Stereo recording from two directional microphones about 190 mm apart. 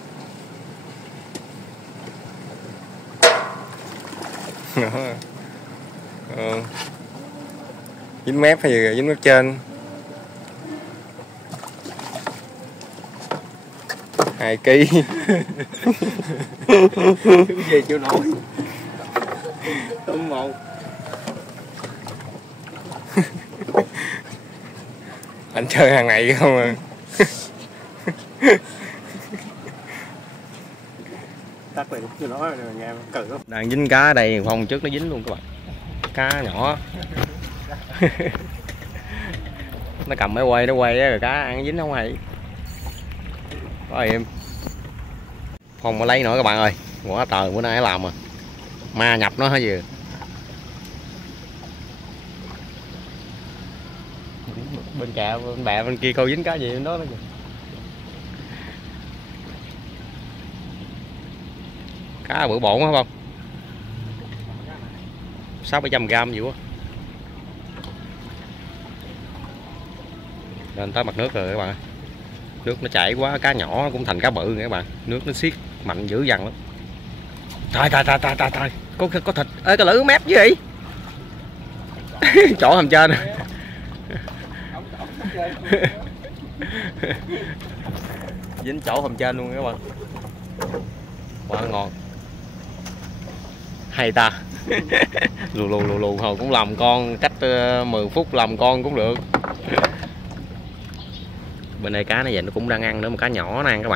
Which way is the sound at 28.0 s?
Centre (ahead or behind).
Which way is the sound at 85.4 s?
Centre (ahead or behind).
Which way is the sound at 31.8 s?
5° right (ahead or behind).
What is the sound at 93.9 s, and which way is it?
Speech, centre (ahead or behind).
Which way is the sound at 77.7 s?
5° right (ahead or behind).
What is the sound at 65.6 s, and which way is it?
Speech, 15° right (ahead or behind).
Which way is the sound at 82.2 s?
5° right (ahead or behind).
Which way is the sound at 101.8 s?
5° right (ahead or behind).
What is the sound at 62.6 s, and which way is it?
Speech, 10° right (ahead or behind).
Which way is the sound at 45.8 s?
5° left (ahead or behind).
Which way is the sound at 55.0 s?
15° right (ahead or behind).